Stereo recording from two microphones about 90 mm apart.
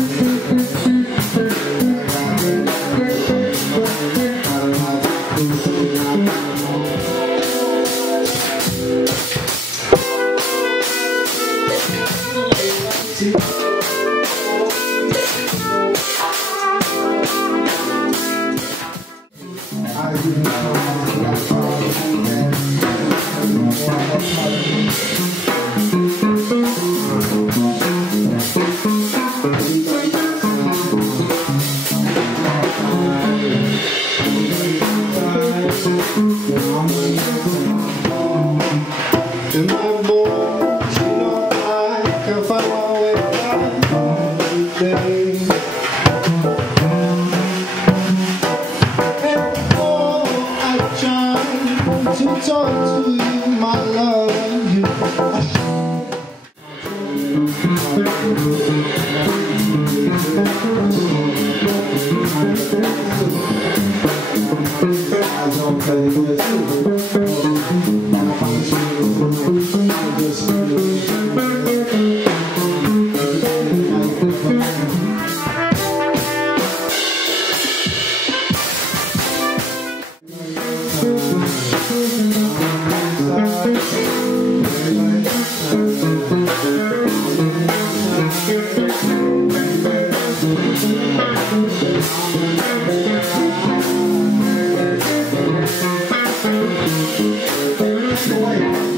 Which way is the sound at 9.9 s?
85° right.